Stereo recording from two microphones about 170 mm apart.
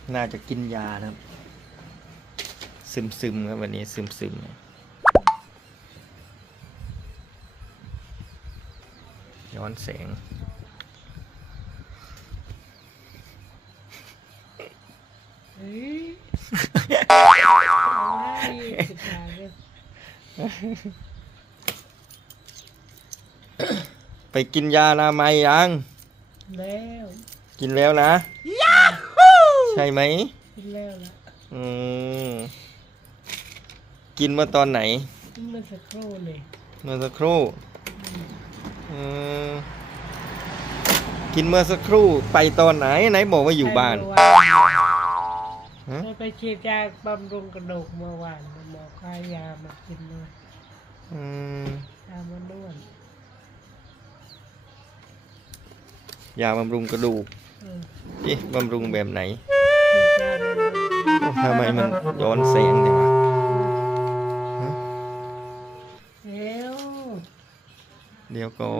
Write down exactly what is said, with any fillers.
น่าจะกินยานะครับซึมซึมครับวันนี้ซึมซึมย้อนแสงไปกินยาอนามัยยังแล้วกินแล้วนะใช่ไหมกินแล้วละอืมกินเมื่อตอนไหนเมื่อสักครู่เลยเมื่อสักครู่อืมกินเมื่อสักครู่ไปตอนไหนไหนบอกว่าอยู่บ้านไปฉีดยาบำรุงกระดูกเมื่อวานหมอค่ายามากินเลยอืมยามันด้วนยาบำรุงกระดูกนี่บำรุงแบบไหนทำไมมันย้อนแสงเนี่ยวะเดี๋ยวเดี๋ยวก่อ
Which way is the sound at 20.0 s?
15° right (ahead or behind).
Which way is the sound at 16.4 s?
35° right (ahead or behind).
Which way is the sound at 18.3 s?
15° right (ahead or behind).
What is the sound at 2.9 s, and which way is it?
Speech, 5° left (ahead or behind).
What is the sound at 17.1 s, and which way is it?
Boing, centre (ahead or behind).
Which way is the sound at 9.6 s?
10° right (ahead or behind).